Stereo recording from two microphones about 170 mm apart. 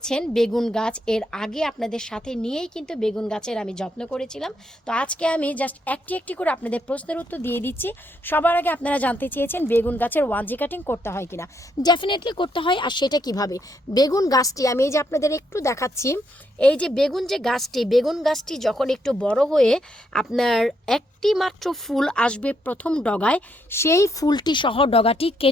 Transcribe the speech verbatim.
দেখছেন বেগুন গাছ এর আগে আপনাদের সাথে নিয়েই কিন্তু বেগুন গাছের আমি যত্ন করেছিলাম। তো আজকে আমি জাস্ট একটি একটি করে আপনাদের প্রশ্নের উত্তর দিয়ে দিচ্ছি। সবার আগে আপনারা জানতে চেয়েছেন বেগুন গাছের ওয়ান জি কাটিং করতে হয় কিনা। ডেফিনেটলি করতে হয়। আর সেটা কিভাবে? বেগুন গাছটি আমি এই যে আপনাদের একটু দেখাচ্ছি, এই যে বেগুন যে গাছটি, বেগুন গাছটি যখন একটু বড় হয়ে আপনার একটি মাত্র ফুল আসবে প্রথম ডগায়, সেই ফুলটি সহ ডগাটি কেটে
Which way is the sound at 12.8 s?
25° left (ahead or behind).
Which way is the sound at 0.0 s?
5° left (ahead or behind).